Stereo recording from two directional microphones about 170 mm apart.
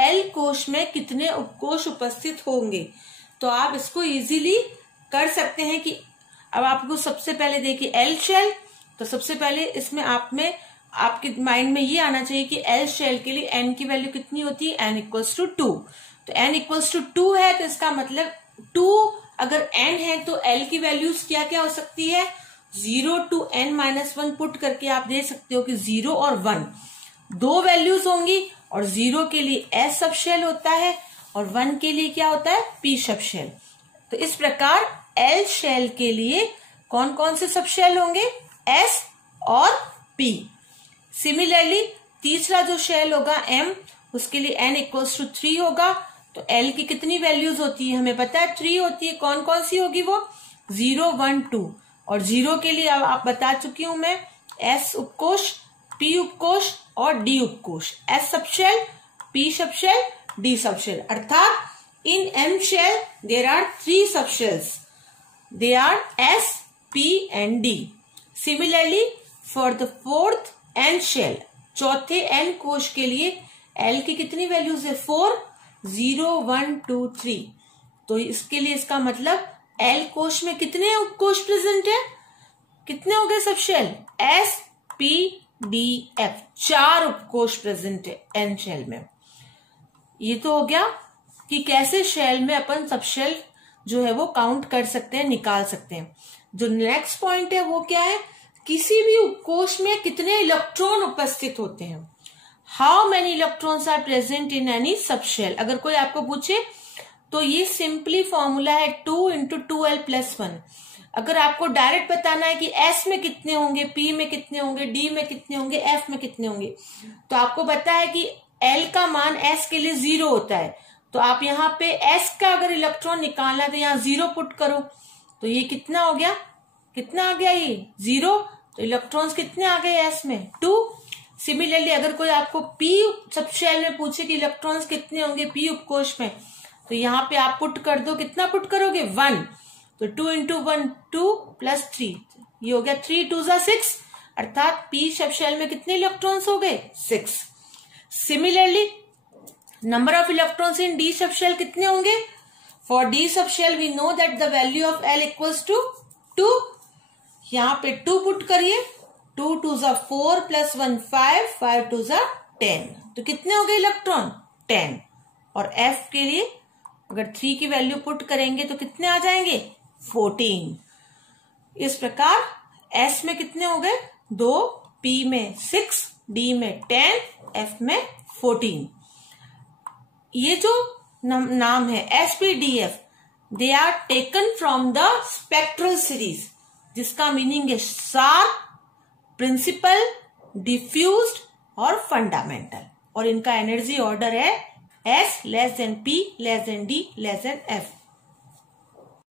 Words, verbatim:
L कोश में कितने उपकोष उपस्थित होंगे। तो आप इसको इजीली कर सकते हैं कि अब आपको सबसे पहले देखिए एल शेल, तो सबसे पहले इसमें आप में आपके माइंड में ये आना चाहिए कि एल शेल के लिए एन की वैल्यू कितनी होती है, एन इक्वल्स टू टू। तो एन इक्वल्स टू टू है तो इसका मतलब टू अगर एन है तो एल की वैल्यूज क्या क्या हो सकती है, zero to N minus one put करके आप दे सकते हो कि जीरो और वन दो वैल्यूज होंगी, और जीरो के लिए एस सब शेल होता है और वन के लिए क्या होता है, पी सब शेल। तो इस प्रकार एल शेल के लिए कौन कौन से सब शेल होंगे, एस और पी। सिमिलरली तीसरा जो शेल होगा एम, उसके लिए एन इक्वल्स टू थ्री होगा। तो एल की कितनी वैल्यूज होती है, हमें पता है थ्री होती है। कौन कौन सी होगी वो, जीरो वन टू, और जीरो के लिए अब आप बता चुकी हूं मैं, एस उपकोष, पी उपकोष और D उपकोष। S subshell, P subshell, D subshell. अर्थात इन M shell there are three subshells, they R S, P and D. Similarly for the fourth N shell, चौथे एन कोश के लिए एल की कितनी वैल्यूज है, four, zero one two three. तो इसके लिए इसका मतलब एल कोश में कितने उपकोष प्रेजेंट है, कितने हो गए सब shell, S, P, D, F, चार उपकोष प्रेजेंट है एन शेल में। ये तो हो गया कि कैसे शेल में अपन सब शेल जो है वो काउंट कर सकते हैं, निकाल सकते हैं। जो नेक्स्ट पॉइंट है वो क्या है, किसी भी उपकोष में कितने इलेक्ट्रॉन उपस्थित होते हैं, how many electrons are present in any सब शेल। अगर कोई आपको पूछे तो ये सिंपली फॉर्मूला है two into two L plus one. अगर आपको डायरेक्ट बताना है कि एस में कितने होंगे, पी में कितने होंगे, डी में कितने होंगे, एफ में कितने होंगे, तो आपको पता है कि एल का मान एस के लिए जीरो होता है। तो आप यहाँ पे एस का अगर इलेक्ट्रॉन निकालना है तो यहाँ जीरो पुट करो, तो ये कितना हो गया, कितना आ गया, ये जीरो। तो इलेक्ट्रॉन्स कितने आ गए एस में, टू। सिमिलरली अगर कोई आपको पी सब शेल में पूछे कि इलेक्ट्रॉन्स कितने होंगे पी उपकोष में, तो यहाँ पे आप पुट कर दो, कितना पुट करोगे, वन। तो two into one two plus three, ये हो गया थ्री टू जा सिक्स, अर्थात पी सब शेल में कितने इलेक्ट्रॉन्स हो गए, six. Similarly number of electrons in D सब शेल कितने होंगे, फॉर डी सब shall we know that the value of L equals to to. यहाँ पे टू पुट करिए, टू टू जा four plus one five, five to जा ten, तो कितने हो गए इलेक्ट्रॉन, टेन। और एफ के लिए अगर थ्री की वैल्यू पुट करेंगे तो कितने आ जाएंगे, फोर्टीन। इस प्रकार एस में कितने हो गए, दो, पी में सिक्स, डी में टेन, एफ में फोर्टीन। ये जो नाम है S P D F, they are taken from the spectral series, जिसका मीनिंग है शार्प, प्रिंसिपल, डिफ्यूज्ड और फंडामेंटल। और इनका एनर्जी ऑर्डर है S less than P less than D less than F.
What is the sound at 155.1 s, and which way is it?
A woman's voice, 20° right (ahead or behind).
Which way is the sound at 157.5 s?
25° right (ahead or behind).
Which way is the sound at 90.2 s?
10° right (ahead or behind).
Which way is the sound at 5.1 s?
10° right (ahead or behind).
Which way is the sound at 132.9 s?
15° right (ahead or behind).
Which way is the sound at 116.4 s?
30° right (ahead or behind).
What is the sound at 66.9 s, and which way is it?
A woman's voice, 15° right (ahead or behind).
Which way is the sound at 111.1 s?
10° right (ahead or behind).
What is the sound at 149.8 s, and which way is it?
A woman's voice, 10° right (ahead or behind).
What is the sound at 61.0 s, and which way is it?
A woman's voice, 30° right (ahead or behind).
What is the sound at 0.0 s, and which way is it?
A woman's voice, 15° right (ahead or behind).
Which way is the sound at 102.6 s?
Centre (ahead or behind).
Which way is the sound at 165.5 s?
10° right (ahead or behind).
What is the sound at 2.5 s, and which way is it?
A woman's voice, 5° right (ahead or behind).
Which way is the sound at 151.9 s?
25° right (ahead or behind).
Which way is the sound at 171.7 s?
10° right (ahead or behind).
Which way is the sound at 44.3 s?
10° right (ahead or behind).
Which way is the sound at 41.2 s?
10° right (ahead or behind).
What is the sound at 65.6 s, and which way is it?
A woman's voice, 15° right (ahead or behind).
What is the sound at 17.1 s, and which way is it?
A woman's voice, 15° right (ahead or behind).